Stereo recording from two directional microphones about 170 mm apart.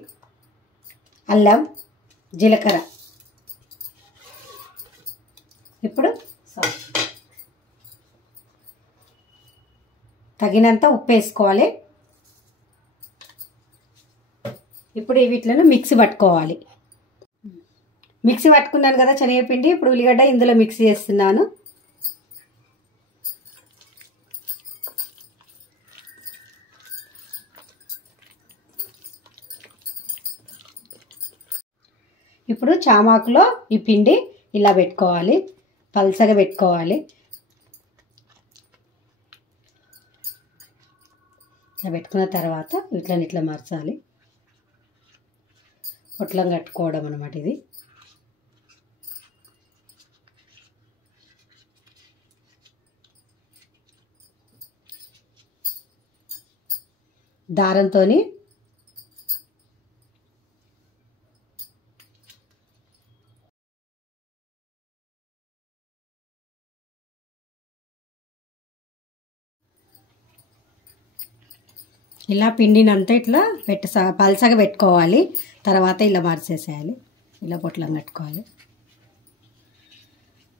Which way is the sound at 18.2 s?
45° left (ahead or behind).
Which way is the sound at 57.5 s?
60° left (ahead or behind).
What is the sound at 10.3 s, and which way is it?
Speech, 50° left (ahead or behind).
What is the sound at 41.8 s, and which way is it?
Speech, 55° left (ahead or behind).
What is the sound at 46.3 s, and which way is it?
Speech, 50° left (ahead or behind).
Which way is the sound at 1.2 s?
50° left (ahead or behind).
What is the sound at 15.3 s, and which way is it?
Speech, 50° left (ahead or behind).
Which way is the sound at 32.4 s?
45° left (ahead or behind).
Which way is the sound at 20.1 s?
45° left (ahead or behind).